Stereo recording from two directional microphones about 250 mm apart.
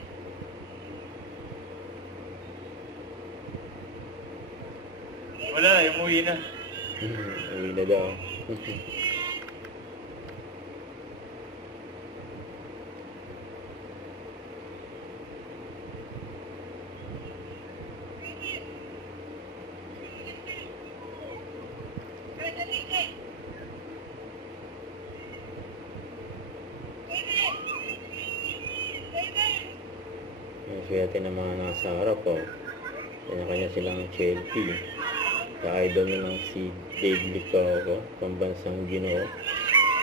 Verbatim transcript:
Wala, umuwi na. Hmm, umuwi na daw. Swerte ng mga nasa harap po. Kanya-kanya silang Chelsea. Sa idol na ng si Dave Licao, pambansang Ginoo.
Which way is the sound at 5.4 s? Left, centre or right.
Centre.